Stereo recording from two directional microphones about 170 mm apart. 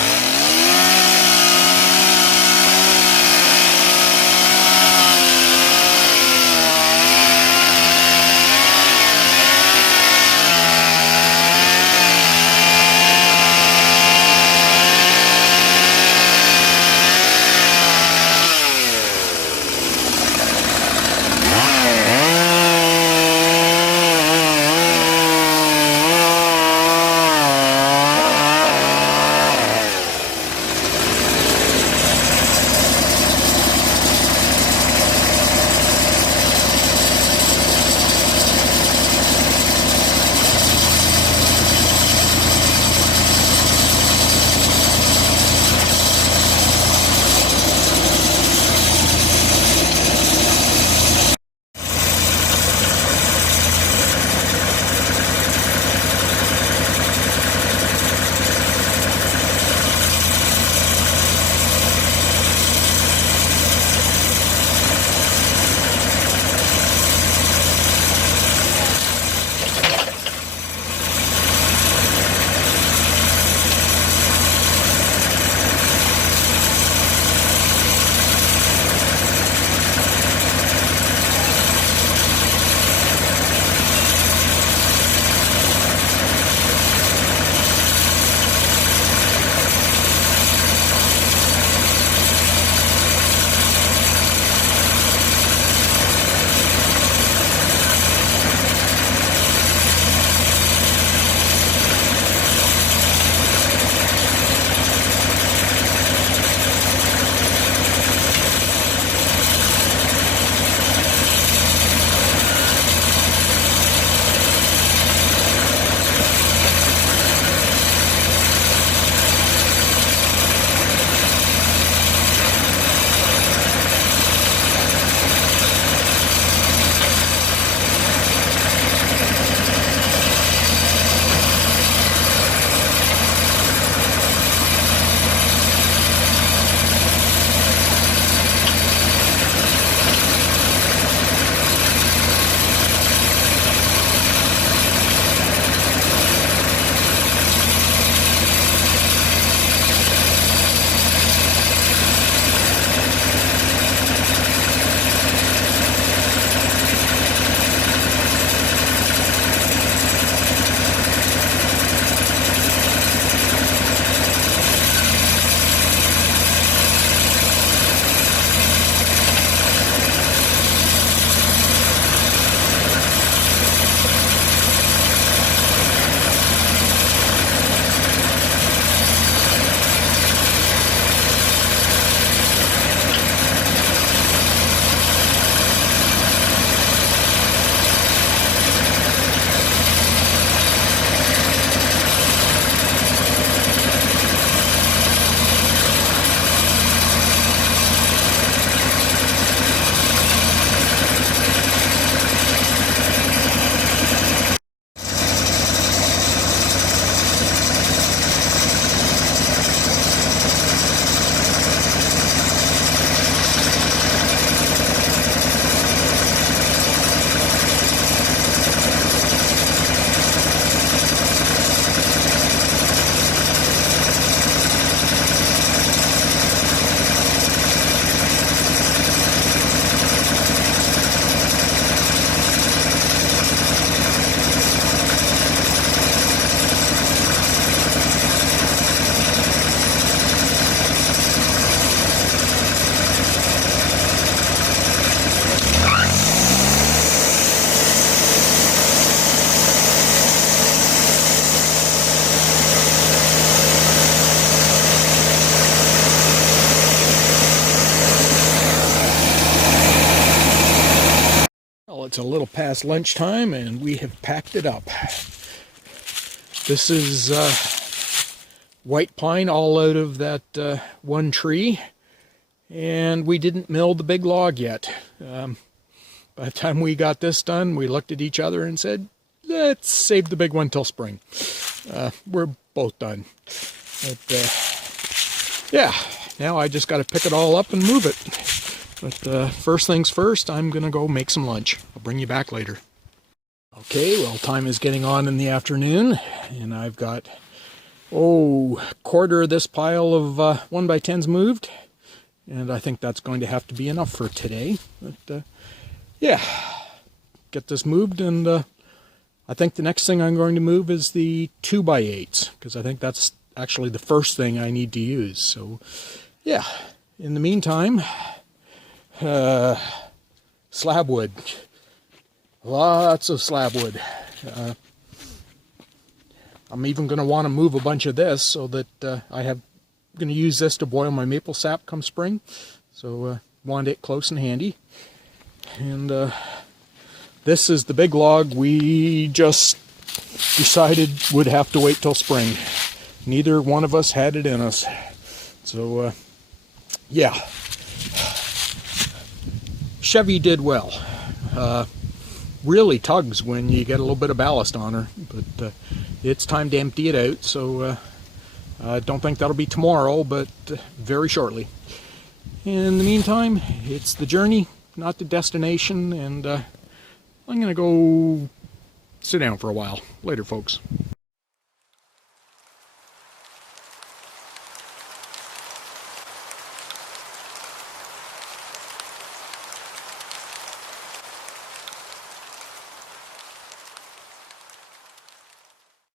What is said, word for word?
It's a little past lunchtime and we have packed it up. This is uh, white pine all out of that uh, one tree, and we didn't mill the big log yet. Um, by the time we got this done, we looked at each other and said, let's save the big one till spring. Uh, we're both done. But, uh, yeah, now I just got to pick it all up and move it. But uh, first things first, I'm going to go make some lunch. I'll bring you back later. Okay, well, time is getting on in the afternoon, and I've got, oh, a quarter of this pile of uh, one by tens moved, and I think that's going to have to be enough for today. But, uh, yeah, get this moved, and uh, I think the next thing I'm going to move is the two by eights, because I think that's actually the first thing I need to use. So, yeah, in the meantime... Uh, slab wood, lots of slab wood. Uh, I'm even going to want to move a bunch of this so that uh, I have going to use this to boil my maple sap come spring. So uh, want it close and handy. And uh, this is the big log we just decided would have to wait till spring. Neither one of us had it in us. So uh, yeah. Chevy did well. Uh, really tugs when you get a little bit of ballast on her, but uh, it's time to empty it out, so uh, I don't think that'll be tomorrow, but uh, very shortly. In the meantime, it's the journey, not the destination, and uh, I'm gonna go sit down for a while. Later, folks.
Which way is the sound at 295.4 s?
35° right (ahead or behind).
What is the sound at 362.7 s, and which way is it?
Speech, 30° right (ahead or behind).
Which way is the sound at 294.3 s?
25° right (ahead or behind).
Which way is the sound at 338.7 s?
Centre (ahead or behind).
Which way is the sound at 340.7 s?
10° right (ahead or behind).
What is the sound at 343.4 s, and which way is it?
Speech, 35° right (ahead or behind).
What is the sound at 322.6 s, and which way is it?
Speech, 25° right (ahead or behind).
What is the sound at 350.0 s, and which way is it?
Speech, 35° right (ahead or behind).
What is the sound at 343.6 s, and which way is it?
Speech, 10° right (ahead or behind).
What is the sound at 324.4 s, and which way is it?
Speech, 10° right (ahead or behind).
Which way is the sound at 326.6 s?
25° right (ahead or behind).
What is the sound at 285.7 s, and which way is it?
Speech, 5° right (ahead or behind).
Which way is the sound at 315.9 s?
35° right (ahead or behind).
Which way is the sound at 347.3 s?
10° right (ahead or behind).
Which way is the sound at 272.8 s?
5° right (ahead or behind).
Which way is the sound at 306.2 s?
40° right (ahead or behind).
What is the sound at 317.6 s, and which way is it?
Speech, 30° right (ahead or behind).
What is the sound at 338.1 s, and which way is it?
Speech, 5° right (ahead or behind).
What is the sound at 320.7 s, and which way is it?
Speech, 35° right (ahead or behind).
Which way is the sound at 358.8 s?
35° right (ahead or behind).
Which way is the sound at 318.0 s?
35° right (ahead or behind).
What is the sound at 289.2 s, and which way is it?
Speech, 10° right (ahead or behind).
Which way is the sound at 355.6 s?
40° right (ahead or behind).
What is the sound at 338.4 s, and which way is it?
Speech, 30° right (ahead or behind).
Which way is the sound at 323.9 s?
20° right (ahead or behind).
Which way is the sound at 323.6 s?
10° right (ahead or behind).